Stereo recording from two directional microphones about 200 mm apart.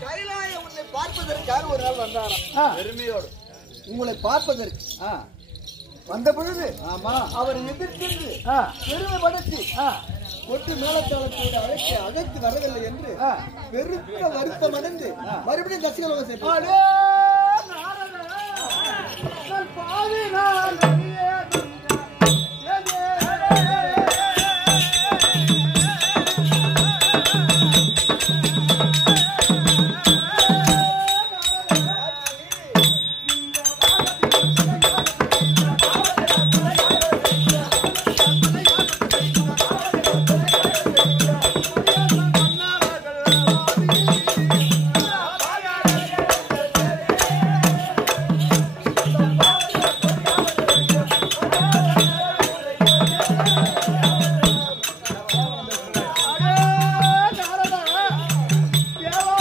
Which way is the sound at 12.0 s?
35° left (ahead or behind).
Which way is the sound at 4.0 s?
20° right (ahead or behind).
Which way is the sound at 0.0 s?
5° left (ahead or behind).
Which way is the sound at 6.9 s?
20° left (ahead or behind).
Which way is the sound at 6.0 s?
15° right (ahead or behind).